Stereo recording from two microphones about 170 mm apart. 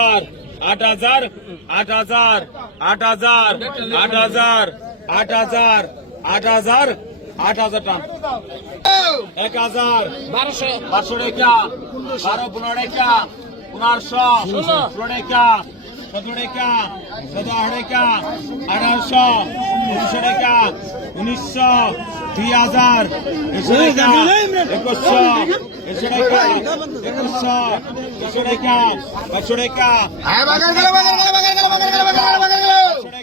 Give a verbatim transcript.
आठ हजार आठ हजार आठ हजार आठ हजार आठ हजार आठ हजार आठ हजार টান एक हजार बारোशो बारোशो টাকা बारো পনেরো টাকা পনেরোশো ষোলো টাকা সতেরো টাকা সতেরো টাকা আঠারোশো উনিশশো টাকা উনিশশো দুই হাজার একুশশো টাকা একুশশো একুশশো টাকা একুশশো একশো টাকা একশো টাকা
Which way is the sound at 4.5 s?
80° left.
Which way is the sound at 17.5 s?
45° left (ahead or behind).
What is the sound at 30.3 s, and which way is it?
A man's voice, 10° right (ahead or behind).